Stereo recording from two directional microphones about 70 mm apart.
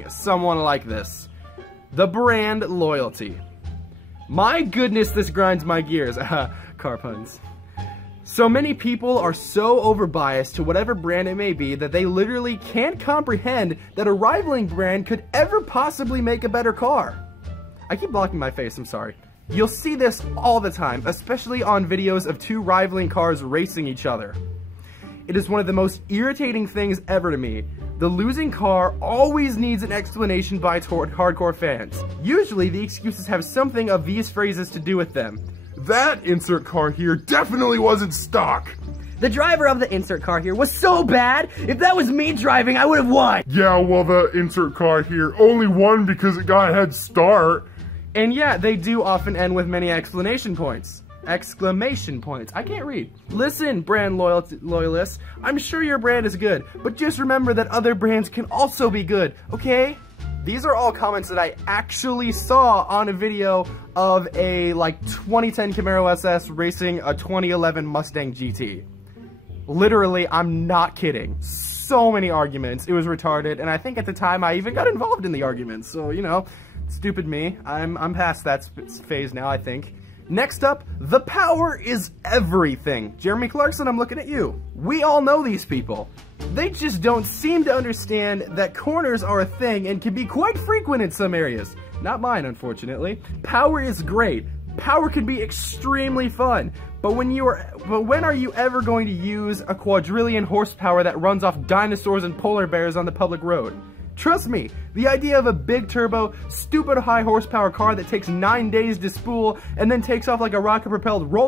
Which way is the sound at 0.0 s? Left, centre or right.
Left.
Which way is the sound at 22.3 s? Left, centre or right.
Left.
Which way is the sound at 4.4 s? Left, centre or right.
Left.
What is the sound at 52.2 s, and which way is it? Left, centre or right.
Speech, left.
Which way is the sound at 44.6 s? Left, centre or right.
Left.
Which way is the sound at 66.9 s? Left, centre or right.
Left.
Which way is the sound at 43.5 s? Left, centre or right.
Left.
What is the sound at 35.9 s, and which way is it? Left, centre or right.
Speech, left.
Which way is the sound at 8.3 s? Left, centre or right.
Left.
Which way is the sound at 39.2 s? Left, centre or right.
Left.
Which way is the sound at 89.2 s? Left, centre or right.
Left.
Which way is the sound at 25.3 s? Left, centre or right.
Left.